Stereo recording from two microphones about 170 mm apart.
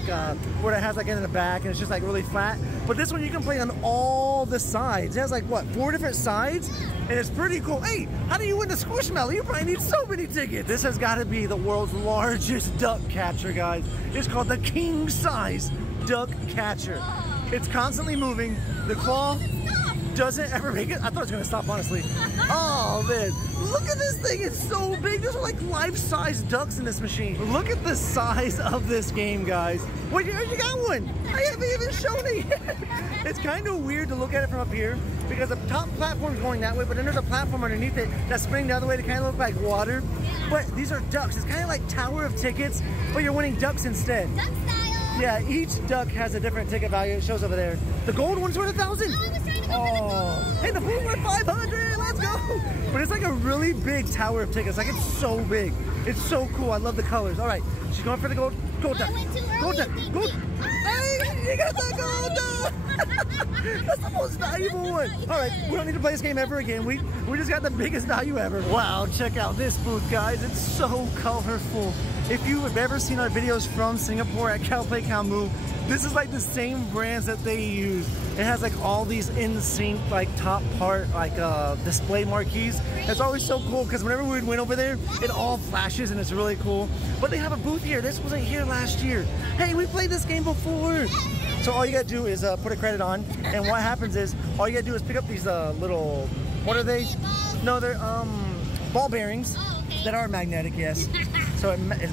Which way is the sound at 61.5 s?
10° left (ahead or behind).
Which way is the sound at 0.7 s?
5° left (ahead or behind).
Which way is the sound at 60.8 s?
5° left (ahead or behind).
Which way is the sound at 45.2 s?
10° left (ahead or behind).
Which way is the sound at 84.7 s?
Centre (ahead or behind).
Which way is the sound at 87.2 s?
5° left (ahead or behind).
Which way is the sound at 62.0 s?
5° left (ahead or behind).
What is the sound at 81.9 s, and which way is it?
A man's voice, 15° left (ahead or behind).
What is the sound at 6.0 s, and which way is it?
Speech, 20° left (ahead or behind).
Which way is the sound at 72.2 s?
15° left (ahead or behind).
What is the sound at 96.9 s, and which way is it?
Speech, 90° left.